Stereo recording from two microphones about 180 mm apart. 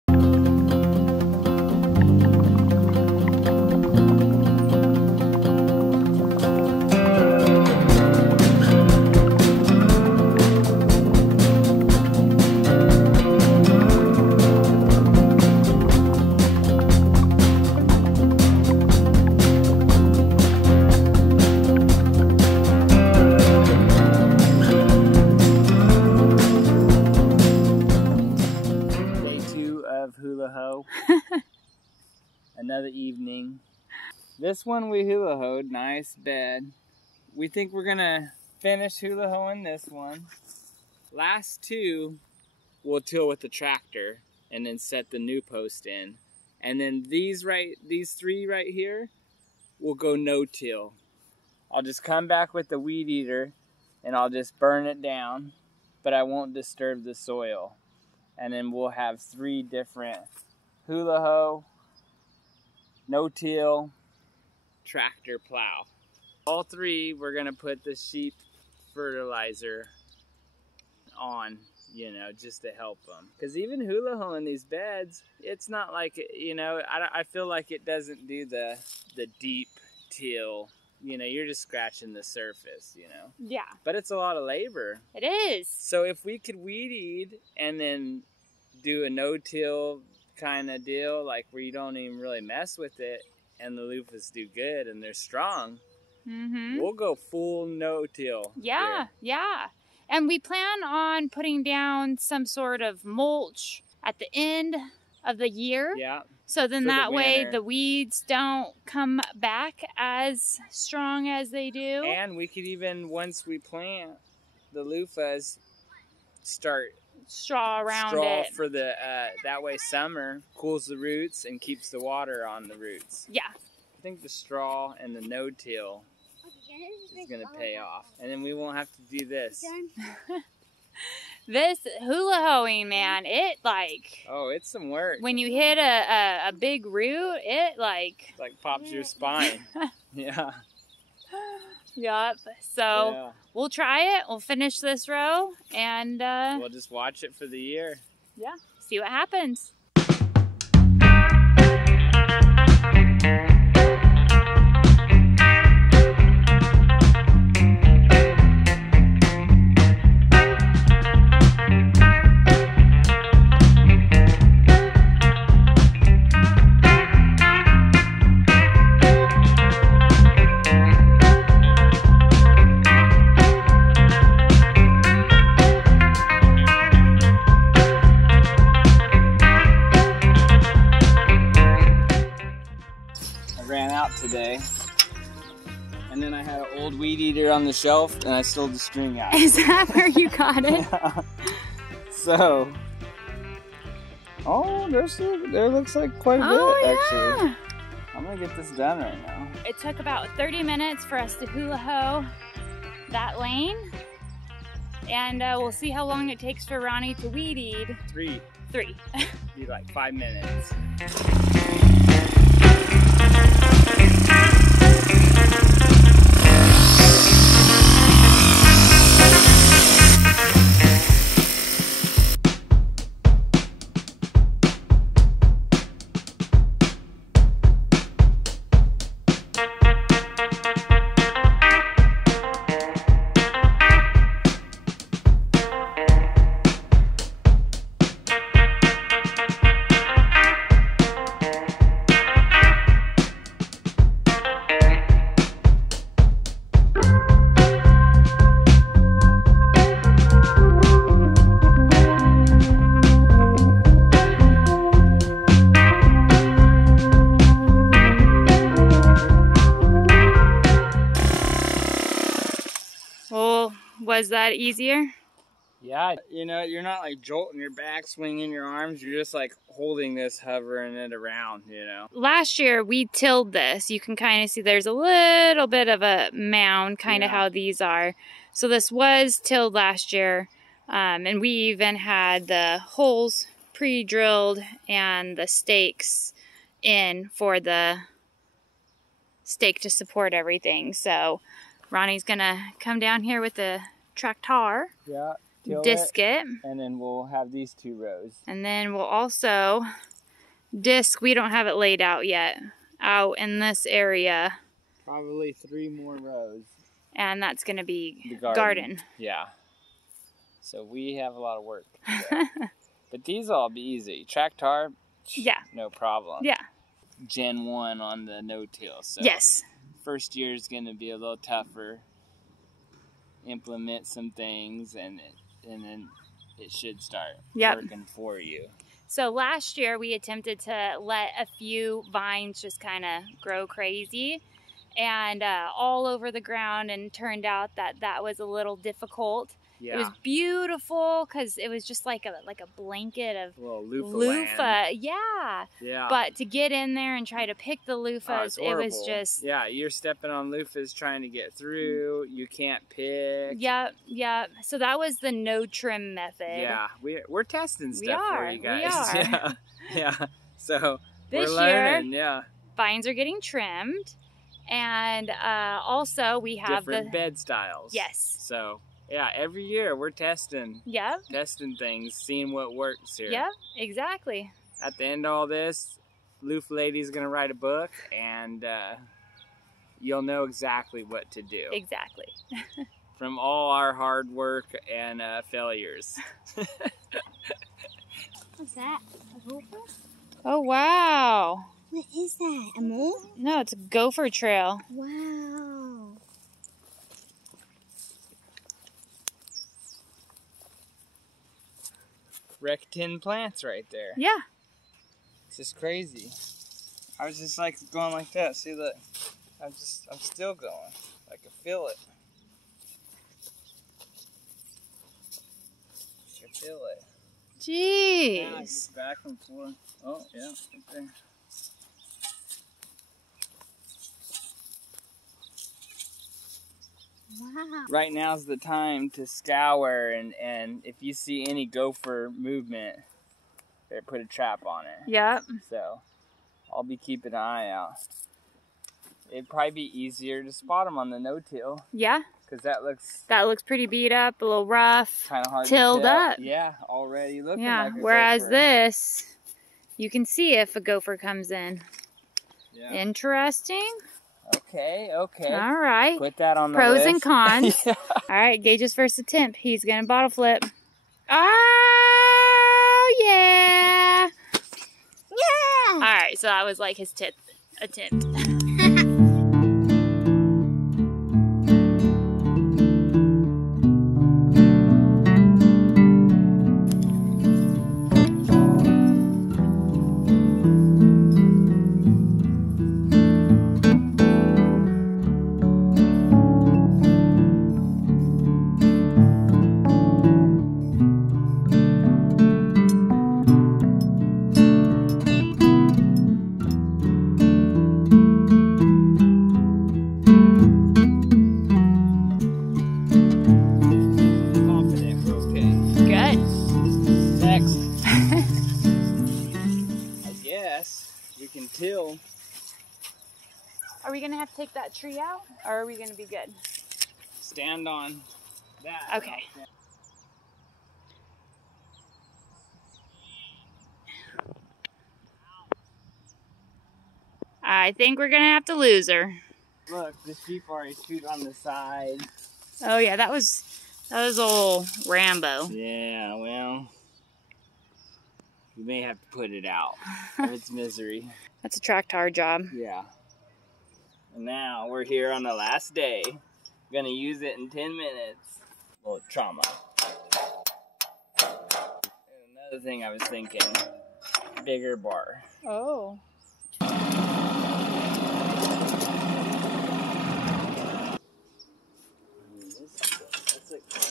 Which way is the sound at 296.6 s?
25° right (ahead or behind).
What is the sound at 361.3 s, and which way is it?
Speech, 5° left (ahead or behind).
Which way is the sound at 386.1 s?
5° left (ahead or behind).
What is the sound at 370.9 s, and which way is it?
Speech, 5° left (ahead or behind).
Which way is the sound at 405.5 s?
Centre (ahead or behind).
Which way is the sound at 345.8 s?
20° left (ahead or behind).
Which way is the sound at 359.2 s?
20° left (ahead or behind).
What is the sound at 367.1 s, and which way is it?
Speech, 25° left (ahead or behind).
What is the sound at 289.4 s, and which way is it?
A woman's voice, centre (ahead or behind).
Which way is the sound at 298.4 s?
5° left (ahead or behind).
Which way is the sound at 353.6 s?
Centre (ahead or behind).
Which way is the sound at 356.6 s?
20° left (ahead or behind).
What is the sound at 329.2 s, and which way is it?
Speech, 5° right (ahead or behind).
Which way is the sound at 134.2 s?
20° left (ahead or behind).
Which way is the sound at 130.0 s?
5° right (ahead or behind).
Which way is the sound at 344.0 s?
Centre (ahead or behind).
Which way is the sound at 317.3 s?
20° left (ahead or behind).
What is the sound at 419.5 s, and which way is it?
Speech, 5° left (ahead or behind).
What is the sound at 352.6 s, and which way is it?
Speech, 20° left (ahead or behind).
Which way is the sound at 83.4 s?
5° right (ahead or behind).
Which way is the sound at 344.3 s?
20° left (ahead or behind).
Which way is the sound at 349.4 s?
20° left (ahead or behind).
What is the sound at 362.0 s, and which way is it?
Speech, 20° left (ahead or behind).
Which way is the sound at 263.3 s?
Centre (ahead or behind).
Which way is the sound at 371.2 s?
25° left (ahead or behind).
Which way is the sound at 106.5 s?
Centre (ahead or behind).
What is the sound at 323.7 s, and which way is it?
Speech, 20° left (ahead or behind).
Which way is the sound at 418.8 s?
20° left (ahead or behind).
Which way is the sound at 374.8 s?
25° left (ahead or behind).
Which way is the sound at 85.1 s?
5° right (ahead or behind).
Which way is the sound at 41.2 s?
90° left.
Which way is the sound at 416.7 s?
10° left (ahead or behind).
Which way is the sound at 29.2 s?
20° left (ahead or behind).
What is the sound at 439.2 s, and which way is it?
Speech, centre (ahead or behind).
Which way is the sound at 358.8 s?
5° left (ahead or behind).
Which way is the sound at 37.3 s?
85° left.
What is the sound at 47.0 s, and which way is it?
Speech, 75° left (ahead or behind).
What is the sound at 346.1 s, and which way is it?
Speech, centre (ahead or behind).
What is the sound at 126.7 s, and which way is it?
Speech, 25° right (ahead or behind).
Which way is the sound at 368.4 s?
25° left (ahead or behind).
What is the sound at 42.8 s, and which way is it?
Speech, 60° left (ahead or behind).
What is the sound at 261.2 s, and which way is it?
Roar, 10° right (ahead or behind).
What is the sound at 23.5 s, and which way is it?
Music, centre (ahead or behind).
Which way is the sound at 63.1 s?
15° left (ahead or behind).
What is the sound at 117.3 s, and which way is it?
A woman's voice, centre (ahead or behind).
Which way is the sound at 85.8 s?
10° left (ahead or behind).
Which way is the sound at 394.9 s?
65° right (ahead or behind).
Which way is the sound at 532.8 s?
10° left (ahead or behind).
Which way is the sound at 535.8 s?
50° right (ahead or behind).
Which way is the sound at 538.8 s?
65° right (ahead or behind).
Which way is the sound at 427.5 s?
50° left (ahead or behind).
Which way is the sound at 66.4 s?
15° left (ahead or behind).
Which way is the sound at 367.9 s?
Centre (ahead or behind).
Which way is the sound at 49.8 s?
65° left (ahead or behind).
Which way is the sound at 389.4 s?
Centre (ahead or behind).